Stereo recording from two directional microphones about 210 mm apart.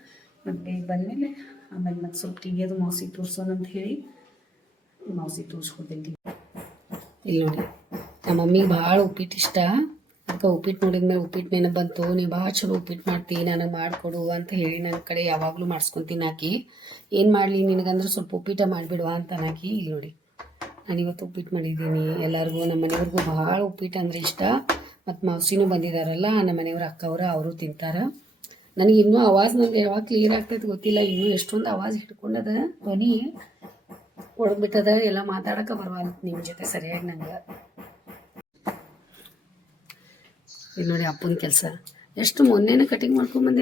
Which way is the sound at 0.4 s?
Centre (ahead or behind).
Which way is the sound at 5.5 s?
10° left (ahead or behind).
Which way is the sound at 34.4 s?
15° right (ahead or behind).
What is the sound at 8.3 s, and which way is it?
Speech, 25° right (ahead or behind).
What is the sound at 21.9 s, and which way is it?
Speech, 20° right (ahead or behind).